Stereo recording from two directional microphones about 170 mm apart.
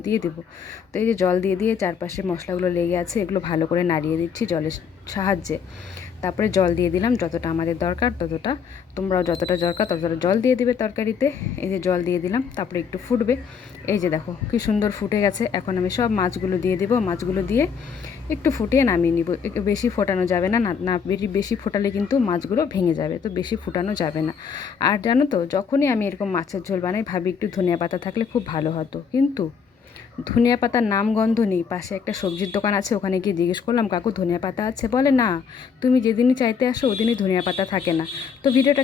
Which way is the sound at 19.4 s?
15° left (ahead or behind).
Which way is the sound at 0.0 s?
20° left (ahead or behind).